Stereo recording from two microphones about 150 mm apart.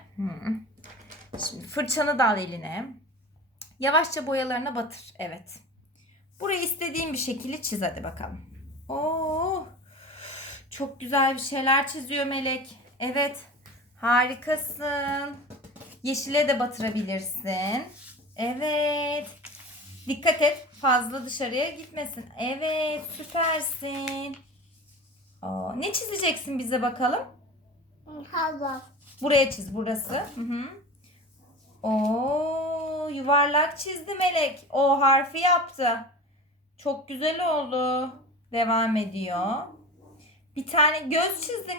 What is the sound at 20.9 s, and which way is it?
Speech, 30° left (ahead or behind).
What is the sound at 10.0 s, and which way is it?
Snort, 40° left (ahead or behind).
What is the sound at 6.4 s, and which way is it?
A woman's voice, 60° left (ahead or behind).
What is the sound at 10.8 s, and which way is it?
A woman's voice, 45° left (ahead or behind).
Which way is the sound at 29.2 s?
35° left (ahead or behind).